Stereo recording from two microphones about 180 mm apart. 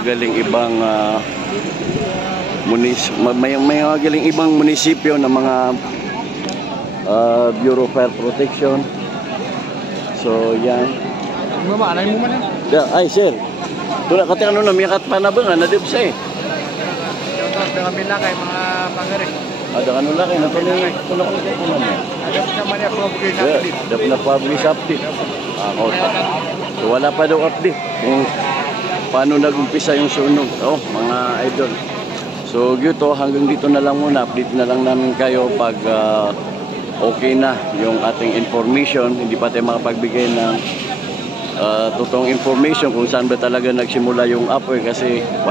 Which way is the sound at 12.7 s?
25° left (ahead or behind).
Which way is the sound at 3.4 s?
10° left (ahead or behind).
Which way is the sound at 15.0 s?
5° right (ahead or behind).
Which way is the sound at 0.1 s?
10° left (ahead or behind).